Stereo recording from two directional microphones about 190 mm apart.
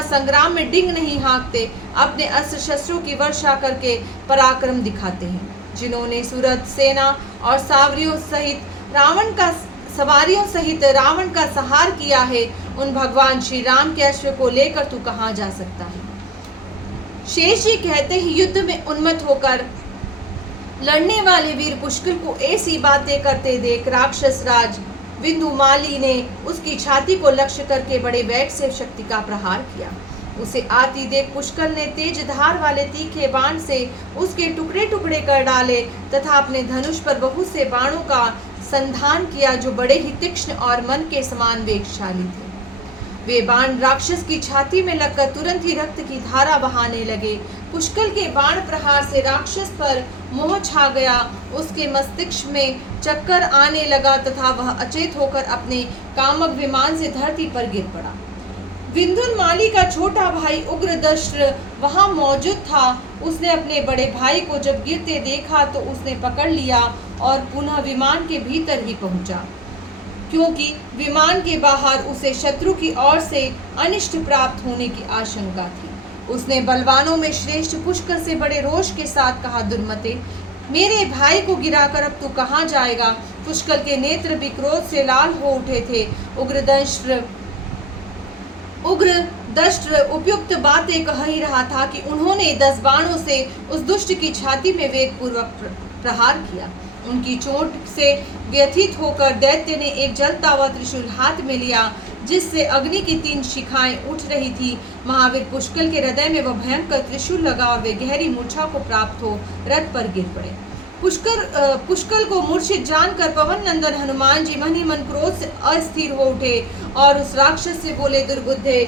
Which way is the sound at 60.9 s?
30° right (ahead or behind).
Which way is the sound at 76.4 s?
25° right (ahead or behind).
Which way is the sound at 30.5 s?
20° right (ahead or behind).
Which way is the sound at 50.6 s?
25° right (ahead or behind).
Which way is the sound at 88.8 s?
25° right (ahead or behind).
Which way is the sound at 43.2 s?
20° right (ahead or behind).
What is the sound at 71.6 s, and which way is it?
A woman's voice, 30° right (ahead or behind).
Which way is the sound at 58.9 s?
30° right (ahead or behind).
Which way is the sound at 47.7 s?
20° right (ahead or behind).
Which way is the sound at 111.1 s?
25° right (ahead or behind).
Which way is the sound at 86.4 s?
25° right (ahead or behind).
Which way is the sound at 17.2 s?
20° right (ahead or behind).